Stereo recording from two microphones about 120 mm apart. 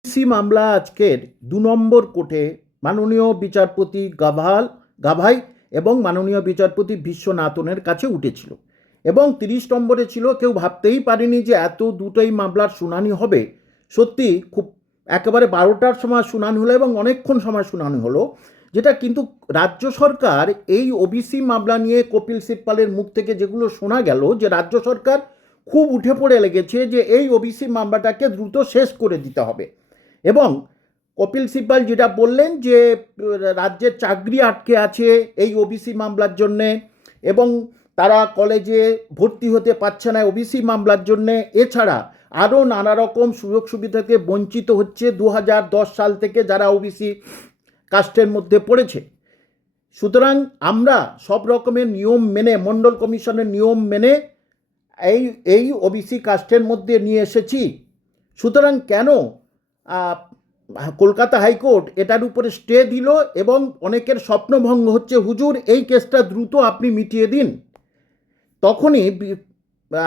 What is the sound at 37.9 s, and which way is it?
Speech, 40° left (ahead or behind).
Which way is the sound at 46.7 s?
25° left (ahead or behind).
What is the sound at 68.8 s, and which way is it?
Speech, 25° left (ahead or behind).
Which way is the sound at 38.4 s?
25° left (ahead or behind).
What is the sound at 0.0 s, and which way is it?
Speech, 25° left (ahead or behind).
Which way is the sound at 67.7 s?
10° left (ahead or behind).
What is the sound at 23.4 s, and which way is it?
Speech, 20° left (ahead or behind).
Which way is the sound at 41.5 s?
25° left (ahead or behind).